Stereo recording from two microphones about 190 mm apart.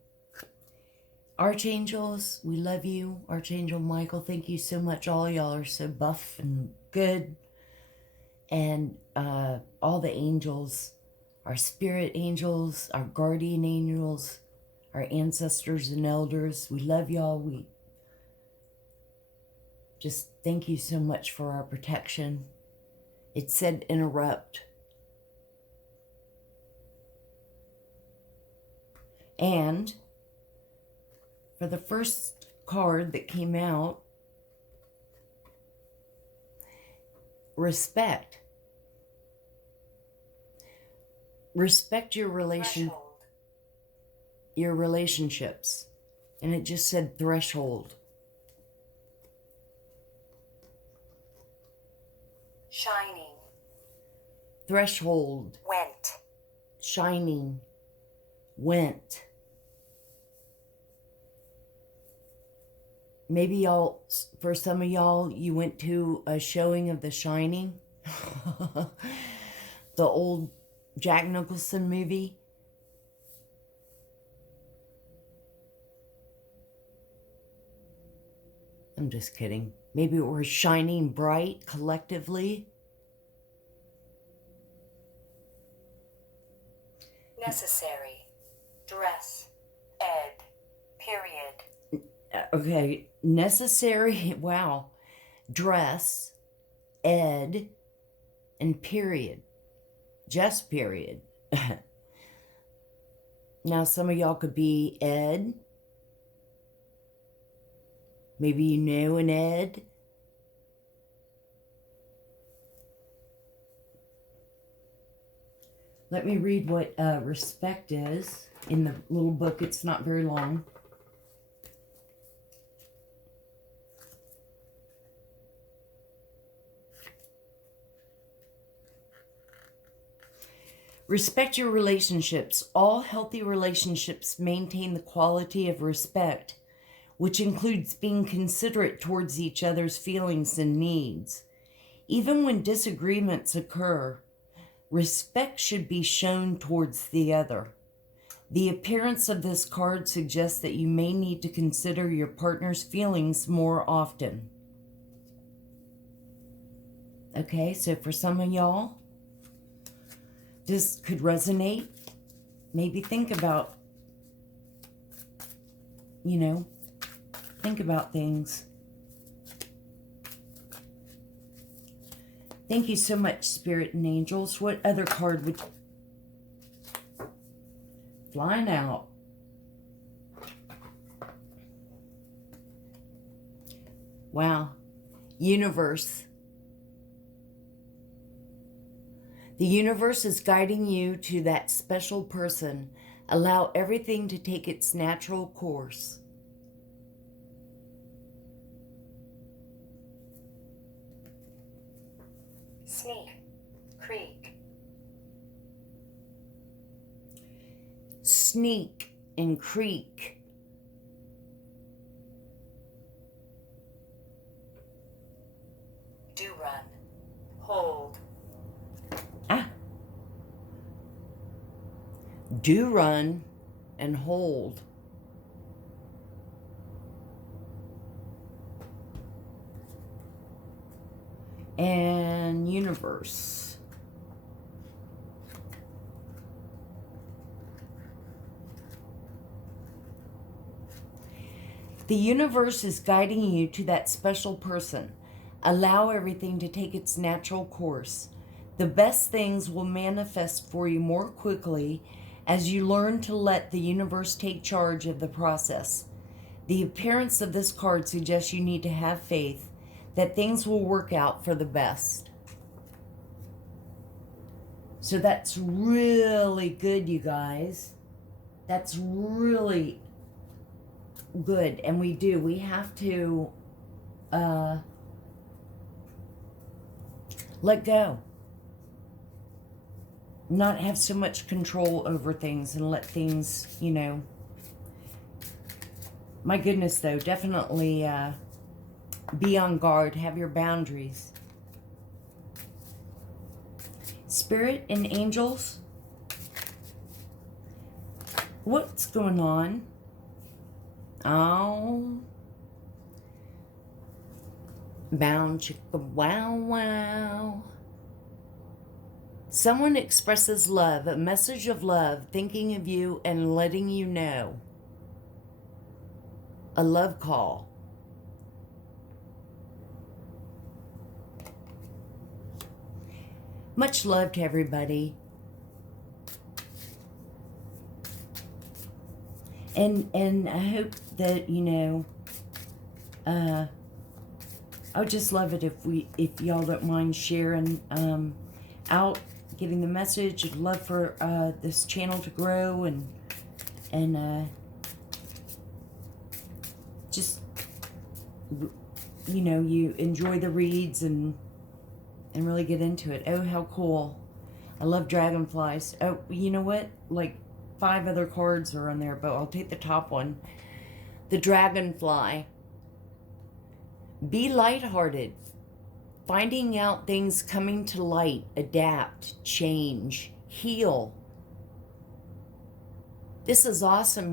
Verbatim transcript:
Archangels, we love you. Archangel Michael, thank you so much. All y'all are so buff and good. And uh, all the angels, our spirit angels, our guardian angels, our ancestors and elders, we love y'all. We just thank you so much for our protection. It said interrupt. And for the first card that came out, respect. Respect your relation, threshold. your relationships. And it just said threshold. Shining. Threshold. Went. Shining. Went. Maybe y'all, for some of y'all, you went to a showing of The Shining. The old Jack Nicholson movie. I'm just kidding. Maybe we're shining bright collectively. Necessary. Dress. Ed. Period. Okay. Necessary. Wow. Dress. Ed. And period. Just period. Now, some of y'all could be Ed. Maybe you know an Ed. Let me read what uh, respect is in the little book. It's not very long. Respect your relationships. All healthy relationships maintain the quality of respect, which includes being considerate towards each other's feelings and needs. Even when disagreements occur, respect should be shown towards the other. The appearance of this card suggests that you may need to consider your partner's feelings more often. Okay, so for some of y'all, this could resonate. Maybe think about, you know, think about things. Thank you so much, Spirit and Angels. What other card would... Flying out. Wow. Universe. The universe is guiding you to that special person. Allow everything to take its natural course. Sneak Creek. Sneak and creek. Do run. Hold. Ah. Do run and hold. And universe. The universe is guiding you to that special person. Allow everything to take its natural course. The best things will manifest for you more quickly as you learn to let the universe take charge of the process. The appearance of this card suggests you need to have faith that things will work out for the best. So that's really good, you guys. That's really good. And we do. We have to uh, let go. Not have so much control over things and let things, you know. My goodness, though, definitely uh, be on guard. Have your boundaries. Spirit and angels. What's going on? Oh. Bound chicka wow wow. Someone expresses love, a message of love, thinking of you and letting you know. A love call. Much love to everybody. And and I hope that, you know, uh, I would just love it if we, if y'all don't mind sharing um, out, getting the message. I'd love for uh, this channel to grow and and uh, just, you know, you enjoy the reads and and really get into it. Oh, how cool. I love dragonflies. Oh, you know what? Like five other cards are on there, but I'll take the top one. The dragonfly. Be lighthearted. Finding out things coming to light. Adapt. Change. Heal. This is awesome.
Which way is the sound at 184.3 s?
40° left (ahead or behind).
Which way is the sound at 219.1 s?
15° left (ahead or behind).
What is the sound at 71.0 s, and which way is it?
Speech, 35° left (ahead or behind).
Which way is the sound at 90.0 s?
25° left (ahead or behind).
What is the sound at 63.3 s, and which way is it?
Speech, 40° left (ahead or behind).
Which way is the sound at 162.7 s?
35° left (ahead or behind).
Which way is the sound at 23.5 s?
40° left (ahead or behind).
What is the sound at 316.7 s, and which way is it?
Speech, 45° left (ahead or behind).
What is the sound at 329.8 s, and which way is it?
Speech, 35° left (ahead or behind).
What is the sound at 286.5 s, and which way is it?
Speech, 35° left (ahead or behind).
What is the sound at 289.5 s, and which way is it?
Speech, 40° left (ahead or behind).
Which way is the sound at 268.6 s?
40° left (ahead or behind).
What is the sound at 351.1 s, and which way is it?
A woman's voice, 35° left (ahead or behind).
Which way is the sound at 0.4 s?
15° left (ahead or behind).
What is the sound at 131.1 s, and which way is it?
Speech, 40° left (ahead or behind).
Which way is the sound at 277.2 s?
35° left (ahead or behind).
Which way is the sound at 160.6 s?
35° left (ahead or behind).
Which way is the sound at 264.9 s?
40° left (ahead or behind).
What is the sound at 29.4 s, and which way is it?
Speech, 35° left (ahead or behind).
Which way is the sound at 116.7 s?
35° left (ahead or behind).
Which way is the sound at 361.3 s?
45° left (ahead or behind).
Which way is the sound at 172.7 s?
35° left (ahead or behind).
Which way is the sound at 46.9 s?
45° left (ahead or behind).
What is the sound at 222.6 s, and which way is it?
Speech, 45° left (ahead or behind).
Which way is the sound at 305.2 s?
45° left (ahead or behind).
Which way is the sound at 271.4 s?
40° left (ahead or behind).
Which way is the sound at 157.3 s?
40° left (ahead or behind).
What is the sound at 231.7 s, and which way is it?
Speech, 35° left (ahead or behind).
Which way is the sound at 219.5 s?
35° left (ahead or behind).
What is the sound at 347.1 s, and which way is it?
Speech, 35° left (ahead or behind).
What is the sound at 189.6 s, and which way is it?
A woman's voice, 40° left (ahead or behind).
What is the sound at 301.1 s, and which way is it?
Speech, 40° left (ahead or behind).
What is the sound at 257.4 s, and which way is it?
Speech, 35° left (ahead or behind).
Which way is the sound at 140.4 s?
35° left (ahead or behind).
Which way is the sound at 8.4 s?
40° left (ahead or behind).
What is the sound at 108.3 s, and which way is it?
Speech, 40° left (ahead or behind).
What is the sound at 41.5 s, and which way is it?
Speech, 45° left (ahead or behind).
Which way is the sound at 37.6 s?
45° left (ahead or behind).